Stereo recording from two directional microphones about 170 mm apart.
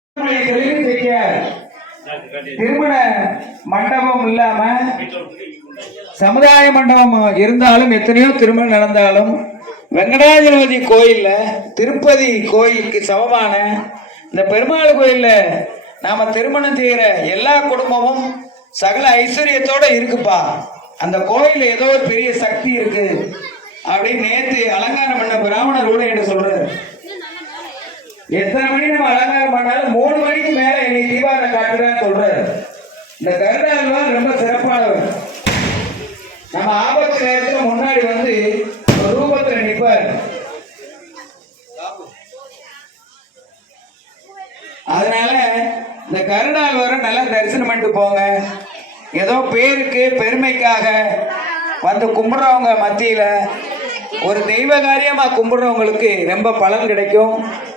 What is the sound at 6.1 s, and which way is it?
A man's voice, 65° left (ahead or behind).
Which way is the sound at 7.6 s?
50° left (ahead or behind).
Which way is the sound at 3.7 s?
5° left (ahead or behind).